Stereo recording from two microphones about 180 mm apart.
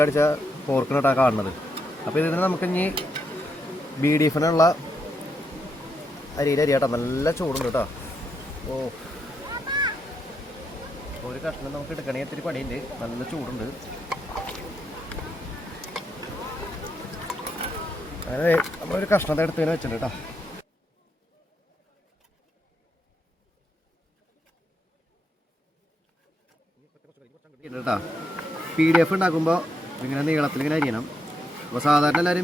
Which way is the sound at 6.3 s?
20° left (ahead or behind).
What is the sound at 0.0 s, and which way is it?
Speech, 15° left (ahead or behind).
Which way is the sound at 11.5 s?
5° left (ahead or behind).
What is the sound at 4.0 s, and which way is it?
Speech, 15° left (ahead or behind).